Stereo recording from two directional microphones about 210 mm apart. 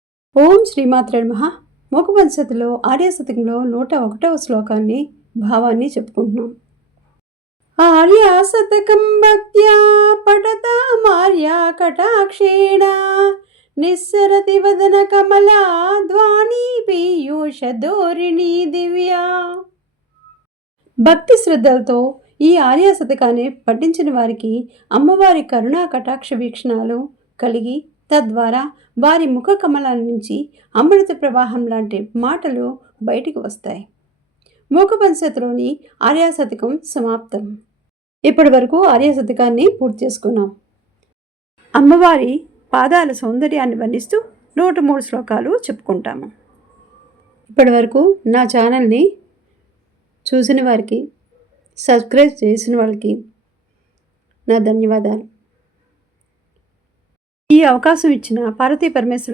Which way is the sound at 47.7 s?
30° right (ahead or behind).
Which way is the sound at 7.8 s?
25° right (ahead or behind).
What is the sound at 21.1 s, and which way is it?
A woman's voice, 25° right (ahead or behind).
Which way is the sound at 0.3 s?
25° right (ahead or behind).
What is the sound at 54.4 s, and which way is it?
Speech, 35° right (ahead or behind).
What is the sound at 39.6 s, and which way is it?
Speech, 30° right (ahead or behind).